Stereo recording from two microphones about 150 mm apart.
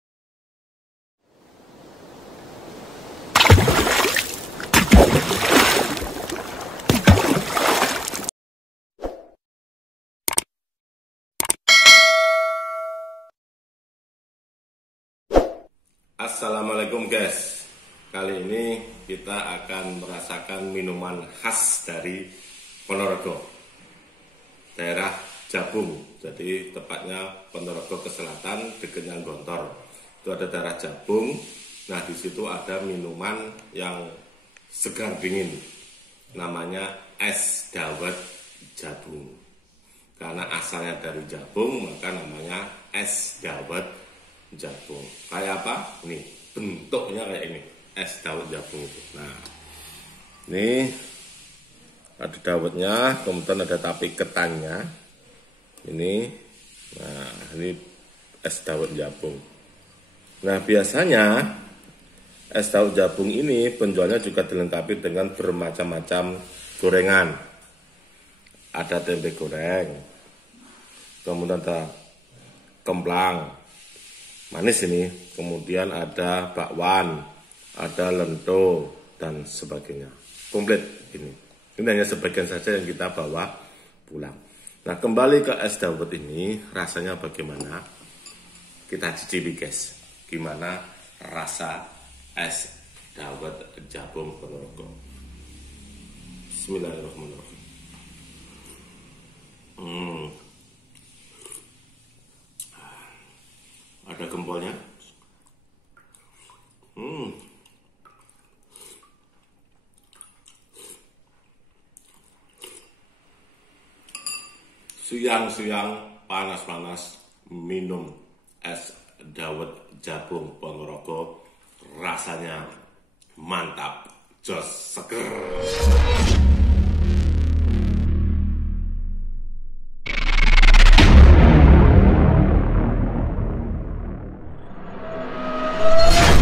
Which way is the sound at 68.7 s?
Centre (ahead or behind).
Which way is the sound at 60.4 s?
15° right (ahead or behind).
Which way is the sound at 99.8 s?
10° left (ahead or behind).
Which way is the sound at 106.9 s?
15° left (ahead or behind).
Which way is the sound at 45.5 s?
5° left (ahead or behind).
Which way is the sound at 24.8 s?
Centre (ahead or behind).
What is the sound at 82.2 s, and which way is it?
A man's voice, 10° left (ahead or behind).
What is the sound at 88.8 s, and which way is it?
Speech, 5° right (ahead or behind).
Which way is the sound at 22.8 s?
Centre (ahead or behind).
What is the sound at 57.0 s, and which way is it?
Speech, 5° right (ahead or behind).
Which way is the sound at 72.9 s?
Centre (ahead or behind).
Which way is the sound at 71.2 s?
5° left (ahead or behind).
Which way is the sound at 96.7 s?
5° left (ahead or behind).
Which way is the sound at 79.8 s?
Centre (ahead or behind).